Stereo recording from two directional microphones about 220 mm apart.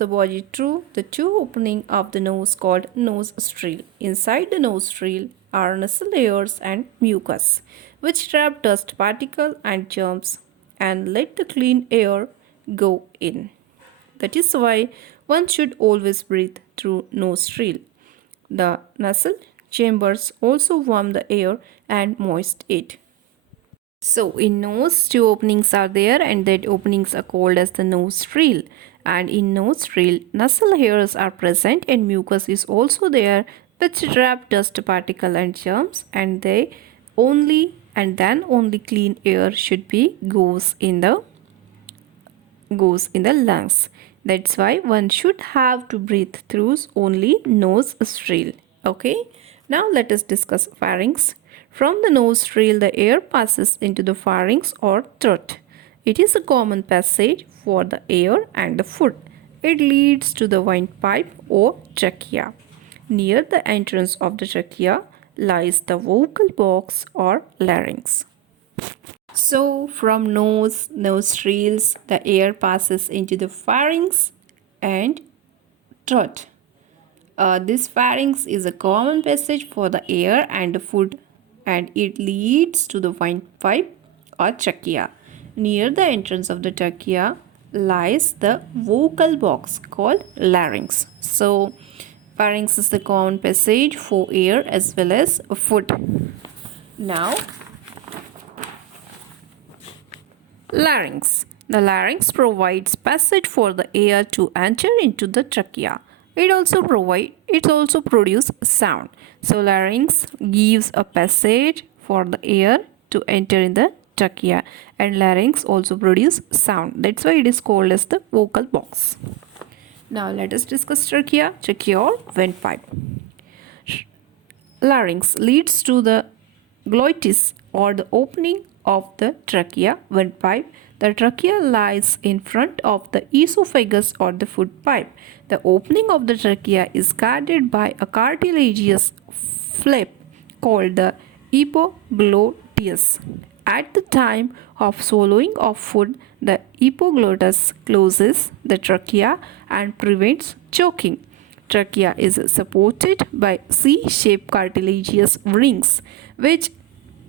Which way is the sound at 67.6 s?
45° right (ahead or behind).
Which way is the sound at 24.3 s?
45° right (ahead or behind).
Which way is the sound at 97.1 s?
25° right (ahead or behind).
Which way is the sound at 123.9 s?
45° right (ahead or behind).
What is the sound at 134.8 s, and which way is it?
A woman's voice, 40° right (ahead or behind).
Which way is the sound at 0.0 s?
40° right (ahead or behind).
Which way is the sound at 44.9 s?
40° right (ahead or behind).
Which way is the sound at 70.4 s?
30° right (ahead or behind).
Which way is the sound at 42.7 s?
40° right (ahead or behind).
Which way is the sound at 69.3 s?
40° right (ahead or behind).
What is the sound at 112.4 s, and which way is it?
Speech, 45° right (ahead or behind).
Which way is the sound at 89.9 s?
35° right (ahead or behind).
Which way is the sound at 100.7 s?
45° right (ahead or behind).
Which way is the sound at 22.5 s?
40° right (ahead or behind).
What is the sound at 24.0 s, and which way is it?
A woman's voice, 35° right (ahead or behind).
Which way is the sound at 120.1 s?
20° right (ahead or behind).